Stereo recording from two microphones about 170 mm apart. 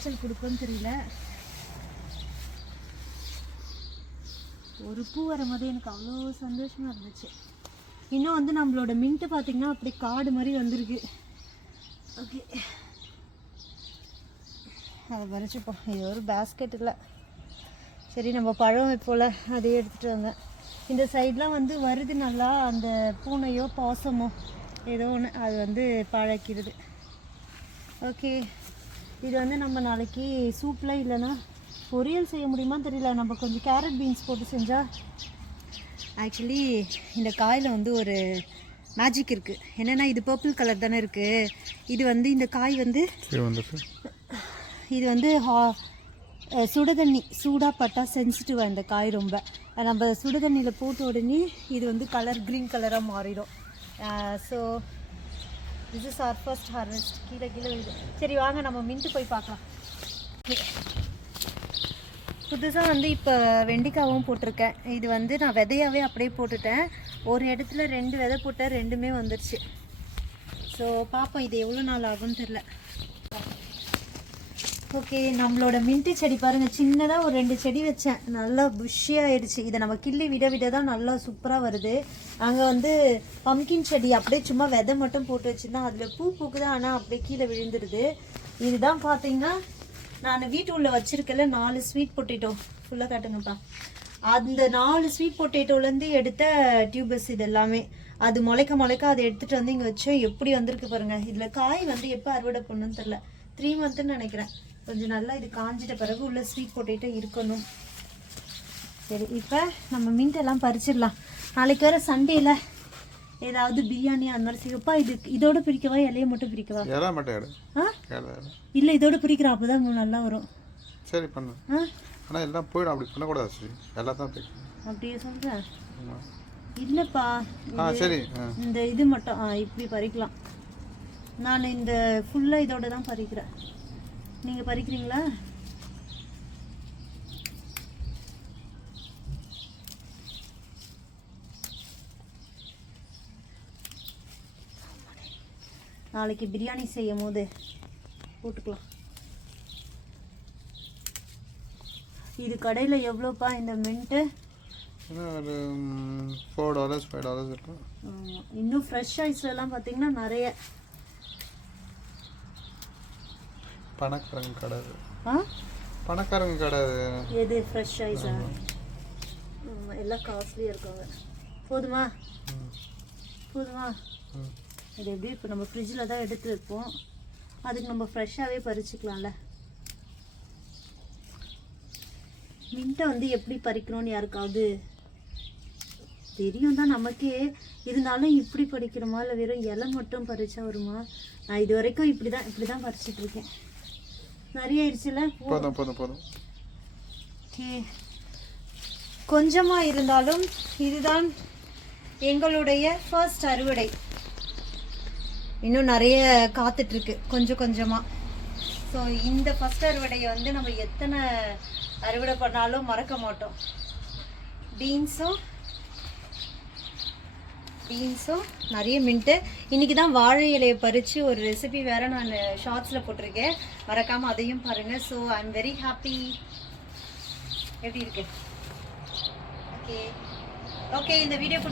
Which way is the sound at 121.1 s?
5° left (ahead or behind).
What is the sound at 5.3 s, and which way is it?
Speech, 20° right (ahead or behind).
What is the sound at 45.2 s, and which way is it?
A woman's voice, 45° right (ahead or behind).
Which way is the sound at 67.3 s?
80° right.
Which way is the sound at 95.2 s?
75° right (ahead or behind).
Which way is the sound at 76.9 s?
30° left (ahead or behind).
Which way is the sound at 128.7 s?
30° left (ahead or behind).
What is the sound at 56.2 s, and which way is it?
A woman's voice, centre (ahead or behind).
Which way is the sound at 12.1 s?
15° right (ahead or behind).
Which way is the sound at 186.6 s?
20° left (ahead or behind).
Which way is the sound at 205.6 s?
15° right (ahead or behind).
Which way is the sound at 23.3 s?
35° right (ahead or behind).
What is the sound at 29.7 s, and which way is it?
A woman's voice, 45° right (ahead or behind).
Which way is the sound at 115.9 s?
45° left (ahead or behind).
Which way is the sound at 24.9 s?
85° right.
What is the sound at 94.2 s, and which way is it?
Speech, 65° right (ahead or behind).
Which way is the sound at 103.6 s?
90° right.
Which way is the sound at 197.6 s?
20° left (ahead or behind).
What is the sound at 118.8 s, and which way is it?
Speech, 45° left (ahead or behind).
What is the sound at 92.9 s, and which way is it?
Speech, 45° right (ahead or behind).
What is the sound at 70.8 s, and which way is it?
Speech, 60° right (ahead or behind).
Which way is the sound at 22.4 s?
45° right (ahead or behind).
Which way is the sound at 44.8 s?
45° right (ahead or behind).